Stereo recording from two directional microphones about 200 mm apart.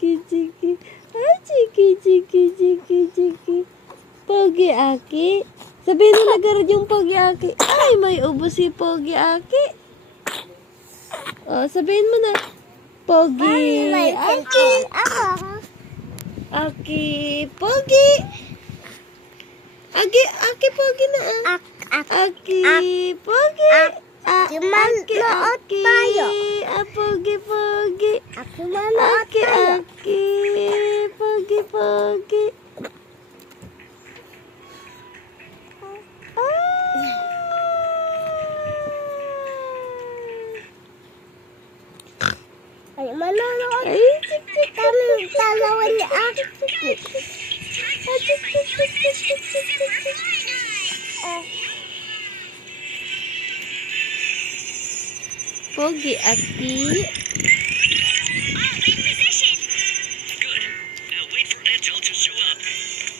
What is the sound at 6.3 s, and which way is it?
A child's voice, 30° left (ahead or behind).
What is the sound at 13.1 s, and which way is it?
Speech, 35° left (ahead or behind).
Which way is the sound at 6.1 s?
10° left (ahead or behind).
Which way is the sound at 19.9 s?
35° left (ahead or behind).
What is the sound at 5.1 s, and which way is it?
Speech, 35° left (ahead or behind).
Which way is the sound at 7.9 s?
35° left (ahead or behind).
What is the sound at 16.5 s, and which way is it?
Speech, 30° left (ahead or behind).